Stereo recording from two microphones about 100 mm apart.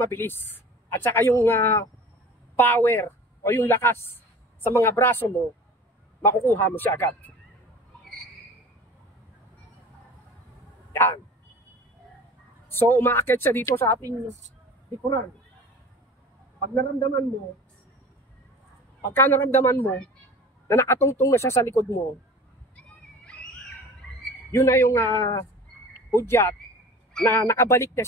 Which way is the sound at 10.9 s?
25° left (ahead or behind).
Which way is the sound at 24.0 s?
10° left (ahead or behind).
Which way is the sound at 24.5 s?
25° left (ahead or behind).